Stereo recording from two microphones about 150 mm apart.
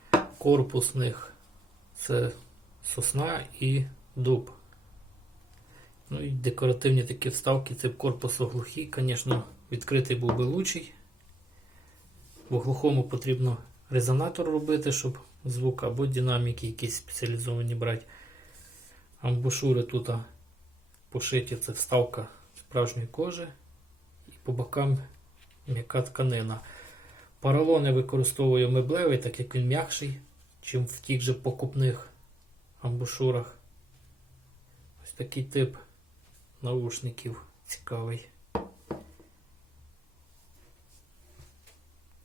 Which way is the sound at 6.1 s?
25° right (ahead or behind).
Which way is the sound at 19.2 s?
20° right (ahead or behind).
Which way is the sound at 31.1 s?
30° right (ahead or behind).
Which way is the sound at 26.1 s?
20° right (ahead or behind).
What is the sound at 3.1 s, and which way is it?
Speech, 25° right (ahead or behind).